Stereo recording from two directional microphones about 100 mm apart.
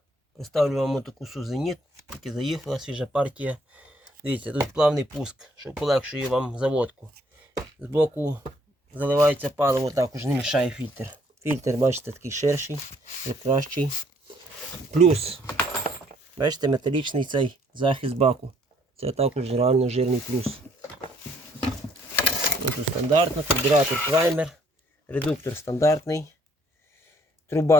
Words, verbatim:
Представлю вам отаку Сузеніт, тільки заїхала свіжа партія. Дивіться, тут плавний пуск, що полегшує вам заводку. Збоку заливається паливо, також не мішає фільтр. Фільтр, бачите, такий ширший, кращий. Плюс, бачите, металічний цей захист баку. Це також реально жирний плюс. Тут стандартно, карбюратор праймер, редуктор стандартний. Труба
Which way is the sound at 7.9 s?
25° right (ahead or behind).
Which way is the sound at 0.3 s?
Centre (ahead or behind).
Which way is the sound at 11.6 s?
25° right (ahead or behind).